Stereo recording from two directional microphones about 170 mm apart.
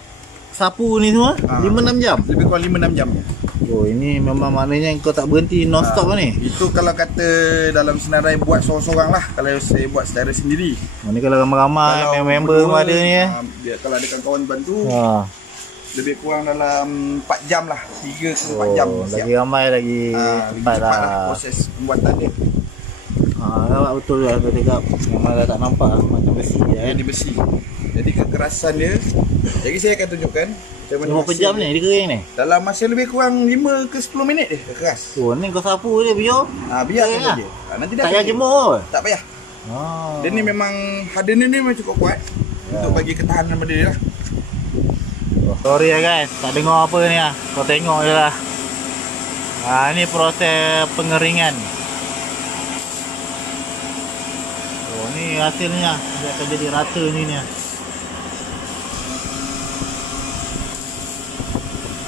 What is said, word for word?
sapu ni semua ha. lima enam jam? Lebih kurang lima enam jam. Oh, ini memang maknanya kau tak berhenti non-stop ha. ni? Itu kalau kata dalam senarai buat seorang-seorang lah. Kalau saya buat secara sendiri. Ini kalau ramai-ramai member pun ada ni ya? Ha, kalau ada kawan bantu ha. lebih kurang dalam empat jam lah. tiga ke empat oh, jam siap. Lagi ramai lagi ha, cepat lah. lah proses pembuatan dia. Ha, betul lah kau cakap. Memang dah tak nampak macam besi ya, ini besi. Jadi kekerasan dia. Jadi saya akan tunjukkan berapa jam ni dia kering ni? Dalam masa lebih kurang lima ke sepuluh minit dia keras. Oh, ni kau sapu dia biar. Ha, biarkan saja. Ha, nanti dah tak payah jemur. Tak payah. Ha. Dia ni memang hardener ni memang cukup kuat ya. Untuk bagi ketahanan pada dia lah. Oh, sorry lah guys, tak dengar apa ni lah. Kau tengok je lah. Ha, ni proses pengeringan. Oh, ni hasilnya. Dia akan jadi rata ni ni.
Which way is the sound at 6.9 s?
55° left (ahead or behind).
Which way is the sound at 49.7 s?
Centre (ahead or behind).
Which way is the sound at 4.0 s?
Centre (ahead or behind).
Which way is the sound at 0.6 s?
5° right (ahead or behind).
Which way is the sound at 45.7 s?
5° left (ahead or behind).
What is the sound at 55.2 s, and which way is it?
Speech, centre (ahead or behind).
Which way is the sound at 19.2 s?
15° right (ahead or behind).